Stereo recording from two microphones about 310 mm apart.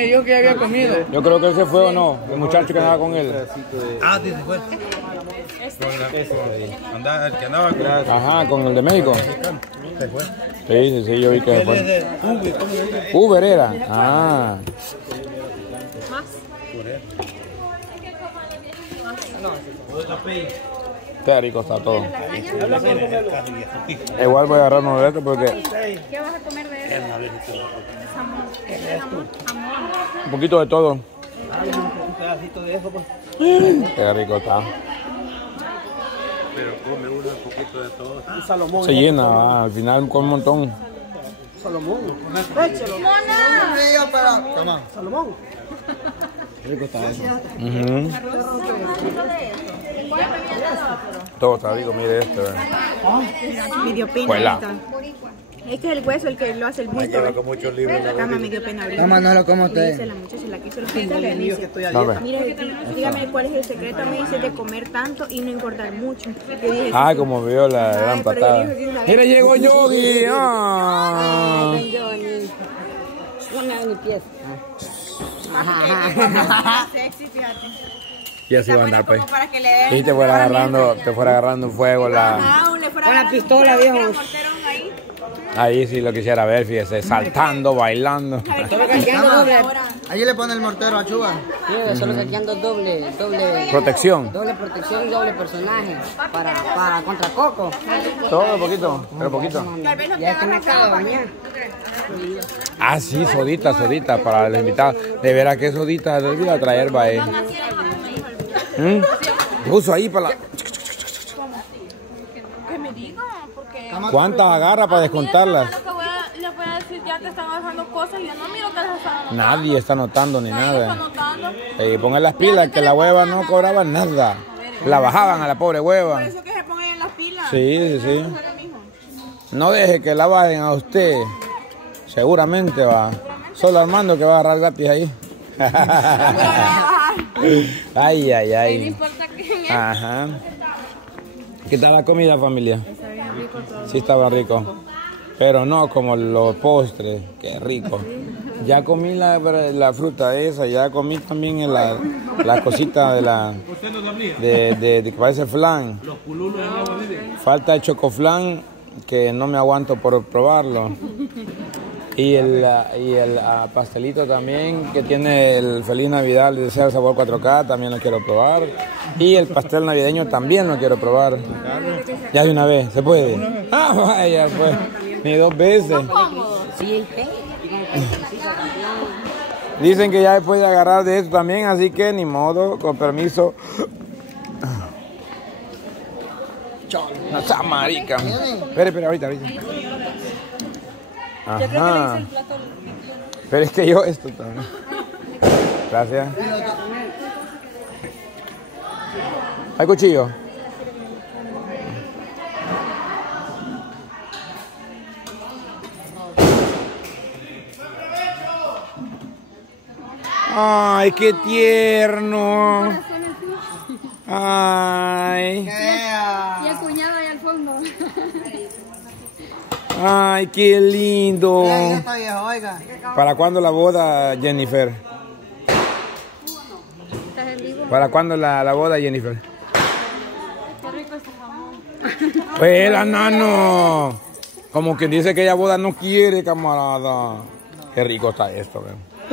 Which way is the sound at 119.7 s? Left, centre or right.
Centre.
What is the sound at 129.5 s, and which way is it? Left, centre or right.
Speech, centre.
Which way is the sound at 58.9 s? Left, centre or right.
Right.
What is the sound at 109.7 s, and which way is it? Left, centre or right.
Speech, centre.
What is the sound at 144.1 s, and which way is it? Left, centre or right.
Speech, centre.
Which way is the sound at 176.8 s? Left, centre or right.
Right.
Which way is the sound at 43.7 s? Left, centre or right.
Right.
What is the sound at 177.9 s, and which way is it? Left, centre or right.
Chatter, centre.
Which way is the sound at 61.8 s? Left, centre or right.
Centre.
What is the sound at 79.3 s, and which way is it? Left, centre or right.
Speech, left.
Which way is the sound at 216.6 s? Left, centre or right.
Left.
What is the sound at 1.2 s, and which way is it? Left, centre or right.
A man's voice, left.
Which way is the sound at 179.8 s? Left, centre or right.
Centre.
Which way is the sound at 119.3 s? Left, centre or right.
Centre.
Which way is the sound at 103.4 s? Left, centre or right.
Centre.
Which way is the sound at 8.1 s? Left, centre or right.
Centre.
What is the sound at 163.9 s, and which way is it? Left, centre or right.
Speech, right.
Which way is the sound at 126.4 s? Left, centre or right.
Right.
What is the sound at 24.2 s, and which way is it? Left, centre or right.
Speech, centre.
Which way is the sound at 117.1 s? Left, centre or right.
Centre.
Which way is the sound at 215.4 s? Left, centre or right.
Centre.